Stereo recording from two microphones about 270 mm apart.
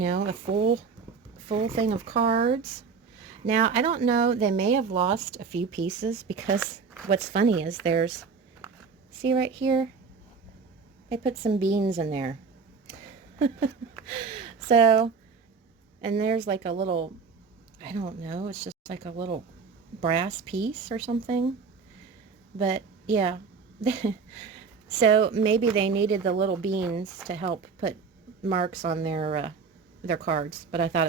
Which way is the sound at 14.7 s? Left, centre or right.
Centre.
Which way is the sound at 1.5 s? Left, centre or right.
Right.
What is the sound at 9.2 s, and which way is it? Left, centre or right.
Speech, right.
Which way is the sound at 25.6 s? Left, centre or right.
Centre.